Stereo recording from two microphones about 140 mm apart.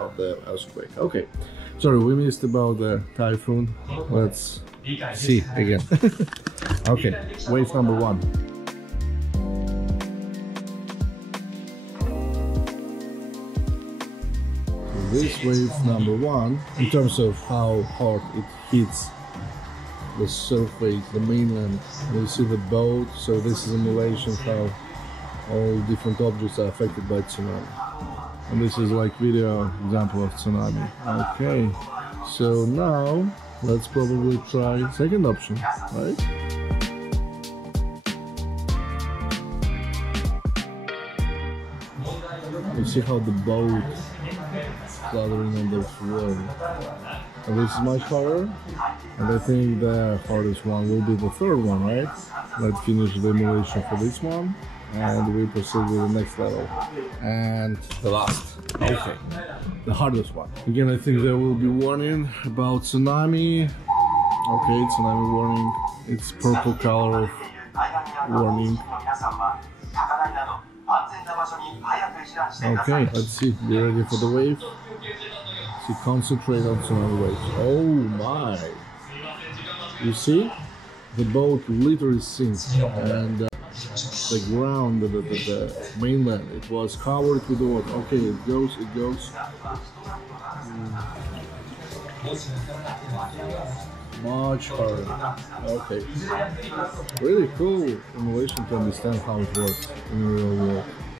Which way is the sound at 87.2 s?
Centre (ahead or behind).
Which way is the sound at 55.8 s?
Centre (ahead or behind).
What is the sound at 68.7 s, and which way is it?
Music, centre (ahead or behind).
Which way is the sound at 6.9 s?
20° left (ahead or behind).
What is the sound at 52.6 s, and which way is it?
Speech, 25° left (ahead or behind).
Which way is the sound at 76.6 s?
Centre (ahead or behind).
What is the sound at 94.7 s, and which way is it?
Speech, centre (ahead or behind).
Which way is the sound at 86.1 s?
15° left (ahead or behind).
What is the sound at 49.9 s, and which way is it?
Speech, 20° left (ahead or behind).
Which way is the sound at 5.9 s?
Centre (ahead or behind).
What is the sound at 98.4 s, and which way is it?
Speech, centre (ahead or behind).